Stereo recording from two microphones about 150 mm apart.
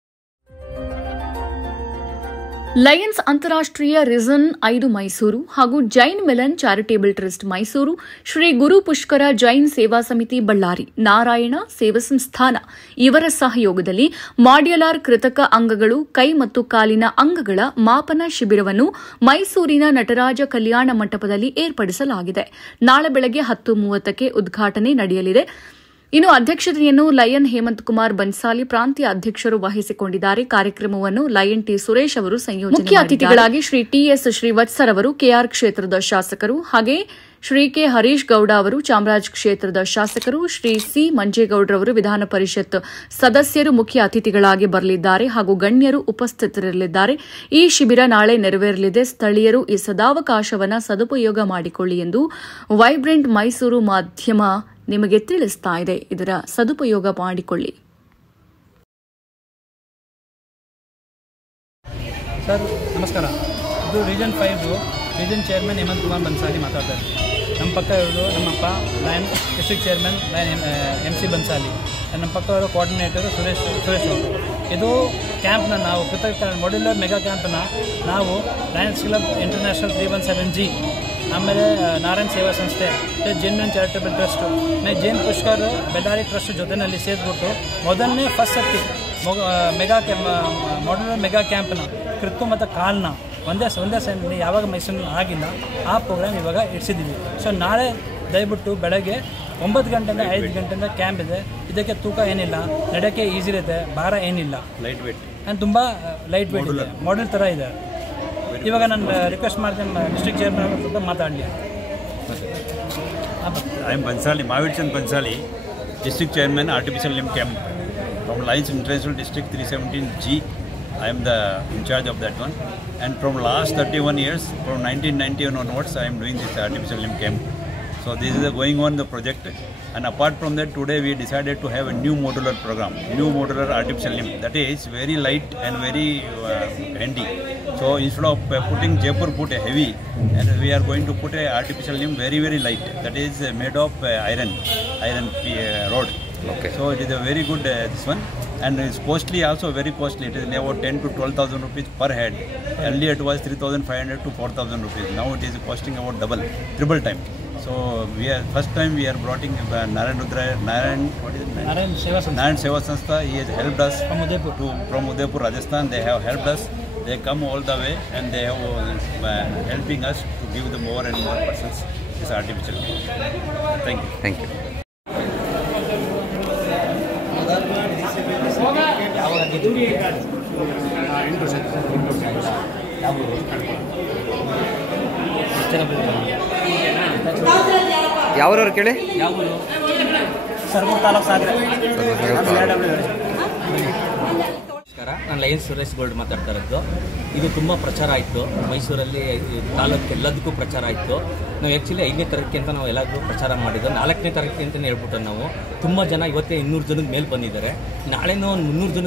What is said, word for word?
Lions ಅಂತಾರಾಷ್ಟ್ರೀಯ risen ಐದು ಮೈಸೂರು ಹಾಗೂ ಜೈನ್ ಮಿಲನ್ ಚಾರಿಟೇಬಲ್ ಟ್ರಸ್ಟ್ ಮೈಸೂರು, ಶ್ರೀ ಗುರು ಪುಷ್ಕರ ಜೈನ್ ಸೇವಾ ಸಮಿತಿ ಬಳ್ಳಾರಿ, ನಾರಾಯಣ ಸೇವಾ ಸಂಸ್ಥಾನ ಇವರ ಸಹಯೋಗದಲ್ಲಿ ಮಾಡ್ಯುಲರ್ ಕೃತಕ ಅಂಗಗಳು, ಕೈ ಮತ್ತು ಕಾಲಿನ ಅಂಗಗಳ ಮಾಪನ ಶಿಬಿರವನ್ನು ಮೈಸೂರಿನ ನಟರಾಜ ಕಲ್ಯಾಣ ಮಂಟಪದಲ್ಲಿ ಏರ್ಪಡಿಸಲಾಗಿದೆ. ನಾಳೆ ಬೆಳಗ್ಗೆ ಹತ್ತು ಮೂವತ್ತಕ್ಕೆ ಉದ್ಘಾಟನೆ ನಡೆಯಲಿದೆ. ಇನ್ನು ಅಧ್ಯಕ್ಷತೆಯನ್ನು ಲಯನ್ ಹೇಮಂತ್ ಕುಮಾರ್ ಬನ್ಸಾಲಿ ಪ್ರಾಂತೀಯ ಅಧ್ಯಕ್ಷರು ವಹಿಸಿಕೊಂಡಿದ್ದಾರೆ. ಕಾರ್ಯಕ್ರಮವನ್ನು ಲಯನ್ ಟಿ ಸುರೇಶ್ ಅವರು ಸಂಯೋಜನೆ ಮುಖ್ಯ ಅತಿಥಿಗಳಾಗಿ ಶ್ರೀ ಟಿಎಸ್ ಶ್ರೀವತ್ಸರ್ ಅವರು ಕೆಆರ್ ಕ್ಷೇತ್ರದ ಶಾಸಕರು, ಹಾಗೆ ಶ್ರೀ ಕೆ ಹರೀಶ್ ಗೌಡ ಅವರು ಚಾಮರಾಜ ಕ್ಷೇತ್ರದ ಶಾಸಕರು, ಶ್ರೀ ಸಿ ಮಂಜೇಗೌಡರವರು ವಿಧಾನ ಪರಿಷತ್ ಸದಸ್ಯರು ಮುಖ್ಯ ಅತಿಥಿಗಳಾಗಿ ಬರಲಿದ್ದಾರೆ ಹಾಗೂ ಗಣ್ಯರು ಉಪಸ್ಥಿತರಿರಲಿದ್ದಾರೆ. ಈ ಶಿಬಿರ ನಾಳೆ ನೆರವೇರಲಿದೆ. ಸ್ಥಳೀಯರು ಈ ಸದಾವಕಾಶವನ್ನು ಸದುಪಯೋಗ ಮಾಡಿಕೊಳ್ಳಿ ಎಂದು ವೈಬ್ರೆಂಟ್ ಮೈಸೂರು ಮಾಧ್ಯಮ ನಿಮಗೆ ತಿಳಿಸ್ತಾ ಇದೆ. ಇದರ ಸದುಪಯೋಗ ಮಾಡಿಕೊಳ್ಳಿ. ಸರ್ ನಮಸ್ಕಾರ. ಇದು region five region chairman Hemant Kumar Bhansali ಮಾತಾಡ್ತಾರೆ. ನಮ್ಮ ಪಕ್ಕ ಇರೋದು ನಮ್ಮಪ್ಪ lion district chairman lion M C Bhansali, ನಮ್ಮ ಪಕ್ಕ ಇರೋ ಕೋಆರ್ಡಿನೇಟರ್ ಸುರೇಶ್ ಸುರೇಶ್ ಅವರು. ಇದು ಕ್ಯಾಂಪ್ನ ನಾವು ಕೃತಕ ಮಾಡ್ಯುಲರ್ ಮೆಗಾ ಕ್ಯಾಂಪ್ನ ನಾವು Lions club international three one seven G, ಆಮೇಲೆ ನಾರಾಯಣ ಸೇವಾ ಸಂಸ್ಥೆ, Jain charitable trust, May Jain Pushkar Bellare trust ಜೊತೆಯಲ್ಲಿ ಸೇರಿಬಿಟ್ಟು ಮೊದಲನೇ ಫಸ್ಟ್ ಸರ್ತಿ ಮೆಗಾ ಕ್ಯಾಂಪ್ ಮಾಡ್ಯುಲರ್ ಮೆಗಾ ಕ್ಯಾಂಪ್ನ ಕೃತು ಮತ್ತು ಕಾಲ್ನ ಒಂದೇ ಒಂದೇ ಸೈನಲ್ಲಿ ಯಾವಾಗ ಮೈಸೂರಿನಲ್ಲಿ ಆಗಿಲ್ಲ ಆ ಪ್ರೋಗ್ರಾಮ್ ಇವಾಗ ಇಡಿಸಿದ್ದೀವಿ. ಸೊ ನಾಳೆ ದಯವಿಟ್ಟು ಬೆಳಗ್ಗೆ ಒಂಬತ್ತು ಗಂಟೆಯಿಂದ ಐದು ಗಂಟೆಯಿಂದ ಕ್ಯಾಂಪ್ ಇದೆ. ಇದಕ್ಕೆ ತೂಕ ಏನಿಲ್ಲ, ನಡೆಯೋಕ್ಕೆ ಈಸಿ ಇರುತ್ತೆ, ಭಾರ ಏನಿಲ್ಲ, ಲೈಟ್ ವೇಟ್ ಆ್ಯಂಡ್ ತುಂಬ ಲೈಟ್ ವೇಟ್ ಇದೆ, ಮಾಡೆಲ್ ಥರ ಇದೆ. ಇವಾಗ ನಾನು ರಿಕ್ವೆಸ್ಟ್ ಮಾಡ್ತೀನಿ ಡಿಸ್ಟ್ರಿಕ್ಟ್ ಚೇರ್ಮನ್ ಸ್ವಲ್ಪ ಮಾತಾಡಲಿ. I am Bhansali, ಮಾವಿಡ್ Chand Bhansali, district chairman artificial limb camp from Lions International District three seventeen G. I am the in charge of that one, and from last thirty-one years, from nineteen ninety-one onwards, I am doing this artificial limb camp. So this is a going on the project, and apart from that, today we decided to have a new modular program, new modular artificial limb that is very light and very uh, handy. So instead of uh, putting Jaipur put a heavy, and we are going to put a artificial limb very very light that is uh, made of uh, iron, iron uh, rod. Okay. So it is a very good uh, this one, and it's costly also, very costly. It is about ten to twelve thousand rupees per head. Earlier it was three thousand five hundred to four thousand rupees. Now it is costing about double, triple time. So we are first time we are brought in uh, Narayan Rudra, Narayan, what is it? Narayan Seva Sanstha. Narayan Seva Sanstha. He has helped us from Udaipur to from Udaipur, Rajasthan. They have helped us. They come all the way and they have uh, helping us to give the more and more persons this artificial limb. Thank you. Thank you. ಯಾವ್ರವ್ರು ಕೇಳಿ? ಸರ್ಗೂರು ತಾಲೂಕು ಸಾಗರ. ನಮಸ್ಕಾರ, ನಾನು Lions Suresh gold ಮಾತಾಡ್ತಾ ಇರೋದು. ಇದು ತುಂಬ ಪ್ರಚಾರ ಆಯಿತು ಮೈಸೂರಲ್ಲಿ, ತಾಲೂಕು ಎಲ್ಲದಕ್ಕೂ ಪ್ರಚಾರ ಆಯಿತು. ನಾವು ಆ್ಯಕ್ಚುಲಿ ಐದನೇ ತರಗತಿ ಅಂತ ನಾವು ಎಲ್ಲರಿಗೂ ಪ್ರಚಾರ ಮಾಡಿದ್ದು, ನಾಲ್ಕನೇ ತರಗತಿ ಅಂತಲೇ ಹೇಳ್ಬಿಟ್ಟು ನಾವು ತುಂಬ ಜನ ಇವತ್ತೇ ಇನ್ನೂರು ಜನದ ಮೇಲೆ ಬಂದಿದ್ದಾರೆ. ನಾಳೆನೂ ಒಂದು ಮುನ್ನೂರು ಜನ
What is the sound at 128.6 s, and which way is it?
A man's voice, centre (ahead or behind).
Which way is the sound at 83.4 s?
35° right (ahead or behind).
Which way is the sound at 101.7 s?
10° right (ahead or behind).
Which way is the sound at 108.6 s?
5° right (ahead or behind).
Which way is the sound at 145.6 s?
Centre (ahead or behind).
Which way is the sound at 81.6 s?
10° right (ahead or behind).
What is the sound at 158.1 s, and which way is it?
A man's voice, 5° right (ahead or behind).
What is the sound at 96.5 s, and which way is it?
A man's voice, 10° right (ahead or behind).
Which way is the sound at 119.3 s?
Centre (ahead or behind).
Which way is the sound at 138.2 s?
10° right (ahead or behind).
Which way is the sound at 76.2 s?
35° right (ahead or behind).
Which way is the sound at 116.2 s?
5° right (ahead or behind).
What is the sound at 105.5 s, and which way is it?
A man's voice, 5° right (ahead or behind).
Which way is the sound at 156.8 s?
Centre (ahead or behind).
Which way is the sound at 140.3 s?
10° right (ahead or behind).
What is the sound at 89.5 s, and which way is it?
Speech, 10° right (ahead or behind).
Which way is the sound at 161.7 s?
45° right (ahead or behind).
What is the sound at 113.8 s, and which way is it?
A man's voice, 10° left (ahead or behind).